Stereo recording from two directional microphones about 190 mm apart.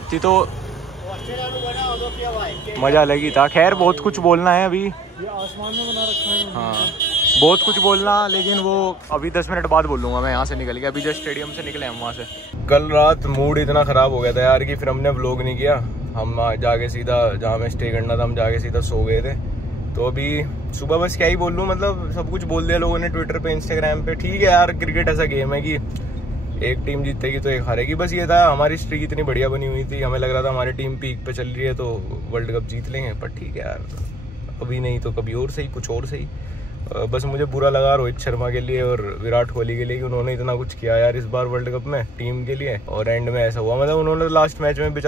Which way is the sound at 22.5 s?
10° left (ahead or behind).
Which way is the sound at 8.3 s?
25° left (ahead or behind).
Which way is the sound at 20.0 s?
10° left (ahead or behind).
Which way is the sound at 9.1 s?
10° left (ahead or behind).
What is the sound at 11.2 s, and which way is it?
Speech, 5° left (ahead or behind).